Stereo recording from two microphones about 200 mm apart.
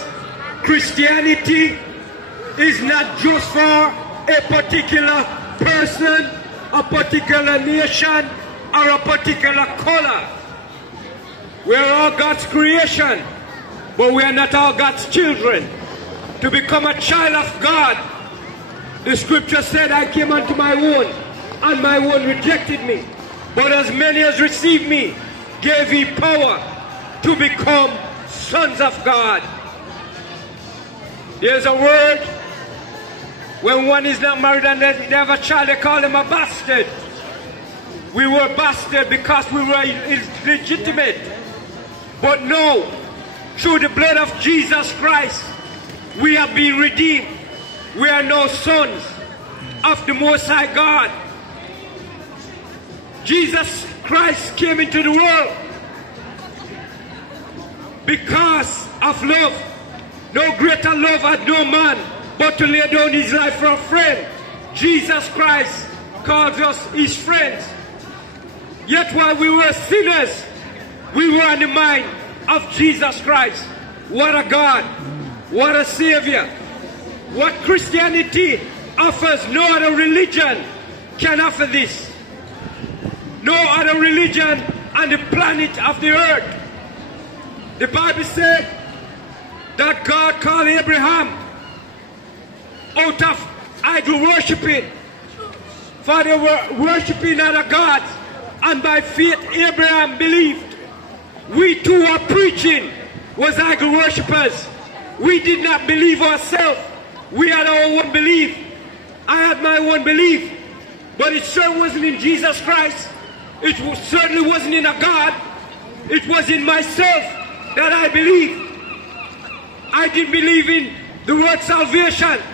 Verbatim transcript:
Christianity is not just for a particular person, a particular nation, or a particular color. We are all God's creation, but we are not all God's children. To become a child of God, the scripture said, I came unto my own, and my own rejected me. But as many as received me, gave he power to become sons of God. There's a word, when one is not married and they have a child, they call them a bastard. We were bastard because we were illegitimate. But no, through the blood of Jesus Christ, we have been redeemed. We are now sons of the Most High God. Jesus Christ came into the world because of love. No greater love had no man but to lay down his life for a friend. Jesus Christ calls us his friends. Yet while we were sinners, we were in the mind of Jesus Christ. What a God. What a Savior. What Christianity offers, no other religion can offer this. No other religion on the planet of the earth. The Bible said that God called Abraham out of idol worshiping, for they were worshiping other gods, and by faith Abraham believed. We too are preaching was idol worshippers. We did not believe ourselves. We had our own belief. I had my own belief, but it certainly wasn't in Jesus Christ. It certainly wasn't in a God. It was in myself that I believed. I didn't believe in the word salvation.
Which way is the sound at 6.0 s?
75° left (ahead or behind).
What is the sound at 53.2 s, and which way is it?
A man's voice, 65° left (ahead or behind).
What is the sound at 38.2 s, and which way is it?
A man's voice, 60° left (ahead or behind).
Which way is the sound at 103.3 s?
65° left (ahead or behind).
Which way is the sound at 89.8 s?
60° left (ahead or behind).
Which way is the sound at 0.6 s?
65° left (ahead or behind).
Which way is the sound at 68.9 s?
65° left (ahead or behind).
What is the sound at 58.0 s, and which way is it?
A man's voice, 60° left (ahead or behind).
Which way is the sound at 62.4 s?
60° left (ahead or behind).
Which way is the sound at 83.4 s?
65° left (ahead or behind).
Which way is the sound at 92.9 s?
60° left (ahead or behind).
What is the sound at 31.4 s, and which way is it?
A man's voice, 60° left (ahead or behind).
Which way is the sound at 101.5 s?
60° left (ahead or behind).